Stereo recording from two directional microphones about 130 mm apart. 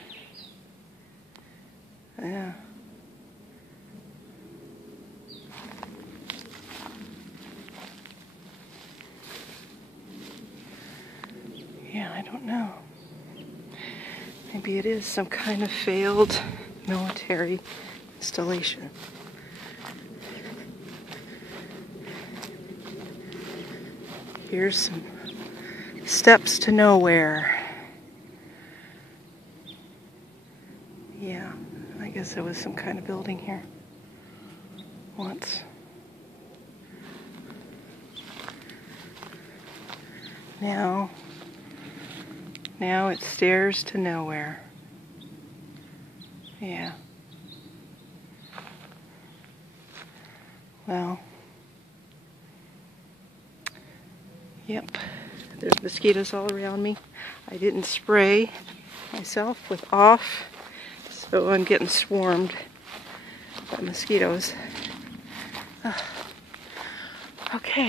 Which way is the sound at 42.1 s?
10° right (ahead or behind).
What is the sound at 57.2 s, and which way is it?
Speech, 10° left (ahead or behind).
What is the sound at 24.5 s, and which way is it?
Duck, 20° left (ahead or behind).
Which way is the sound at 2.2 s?
15° left (ahead or behind).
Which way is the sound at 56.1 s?
5° left (ahead or behind).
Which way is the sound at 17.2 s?
25° left (ahead or behind).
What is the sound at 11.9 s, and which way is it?
Whispering, 10° left (ahead or behind).